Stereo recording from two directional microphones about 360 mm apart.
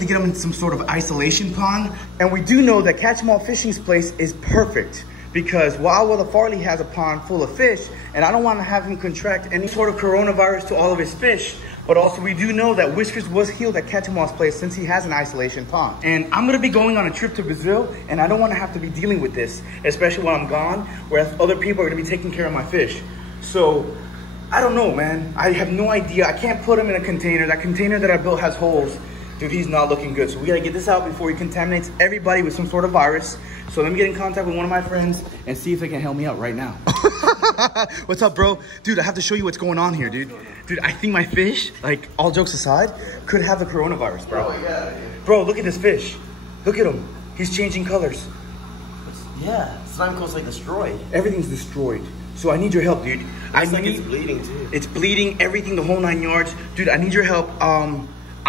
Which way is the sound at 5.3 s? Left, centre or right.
Centre.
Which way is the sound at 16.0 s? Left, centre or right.
Centre.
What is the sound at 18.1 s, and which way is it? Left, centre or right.
A man's voice, centre.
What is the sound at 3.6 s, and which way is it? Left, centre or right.
A man's voice, centre.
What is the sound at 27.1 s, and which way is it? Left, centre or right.
A man's voice, left.